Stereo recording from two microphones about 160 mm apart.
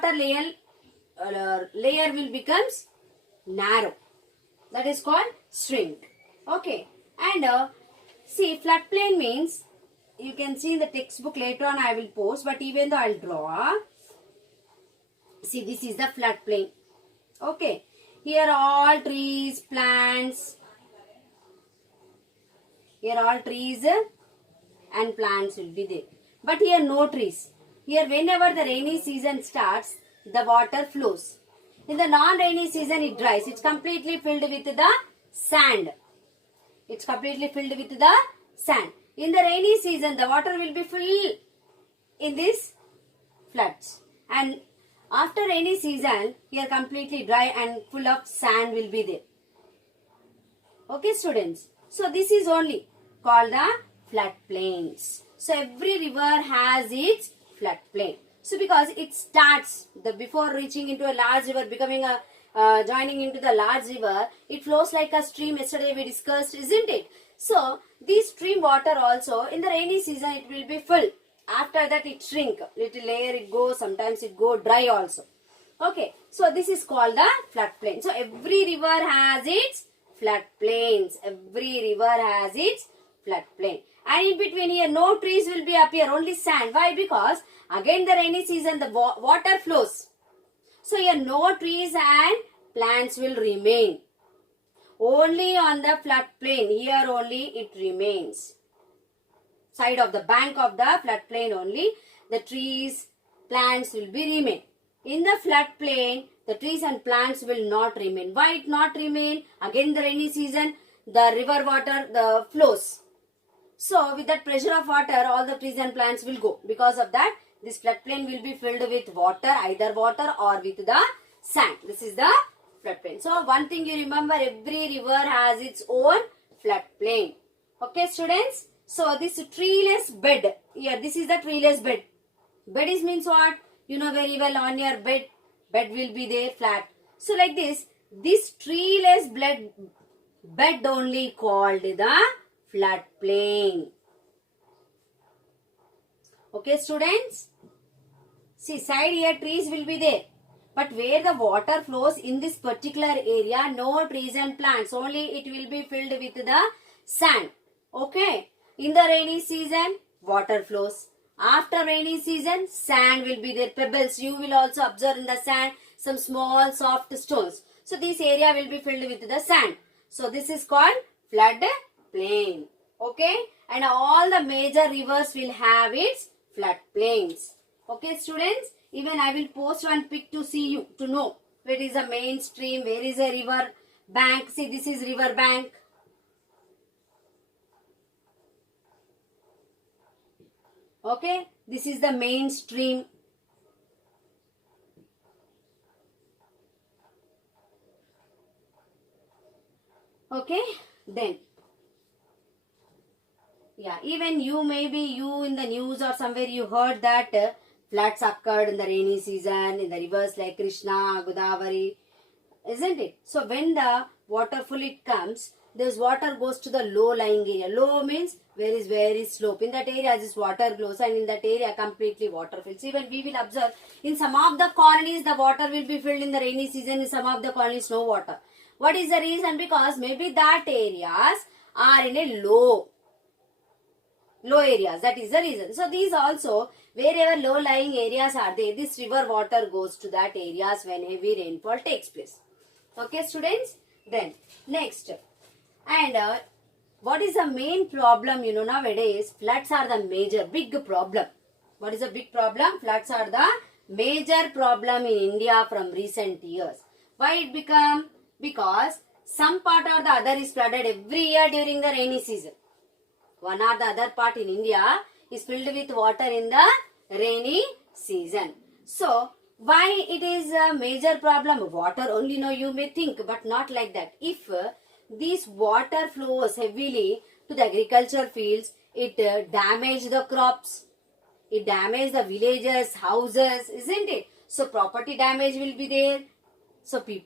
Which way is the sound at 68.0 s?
15° right (ahead or behind).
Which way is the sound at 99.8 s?
20° right (ahead or behind).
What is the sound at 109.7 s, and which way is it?
A woman's voice, 20° right (ahead or behind).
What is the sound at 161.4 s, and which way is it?
A woman's voice, 20° right (ahead or behind).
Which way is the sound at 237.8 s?
20° right (ahead or behind).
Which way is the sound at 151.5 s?
20° right (ahead or behind).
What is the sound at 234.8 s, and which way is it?
A woman's voice, 20° right (ahead or behind).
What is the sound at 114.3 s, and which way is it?
A woman's voice, 20° right (ahead or behind).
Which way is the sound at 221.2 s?
20° right (ahead or behind).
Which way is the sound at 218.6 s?
20° right (ahead or behind).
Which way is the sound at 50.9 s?
20° right (ahead or behind).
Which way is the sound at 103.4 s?
15° right (ahead or behind).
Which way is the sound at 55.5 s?
20° right (ahead or behind).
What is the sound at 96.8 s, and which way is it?
A woman's voice, 20° right (ahead or behind).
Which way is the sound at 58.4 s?
20° right (ahead or behind).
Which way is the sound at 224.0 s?
20° right (ahead or behind).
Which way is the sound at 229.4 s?
20° right (ahead or behind).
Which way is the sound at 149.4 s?
15° right (ahead or behind).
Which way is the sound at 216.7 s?
20° right (ahead or behind).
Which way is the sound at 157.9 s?
20° right (ahead or behind).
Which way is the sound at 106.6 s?
20° right (ahead or behind).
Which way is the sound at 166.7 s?
20° right (ahead or behind).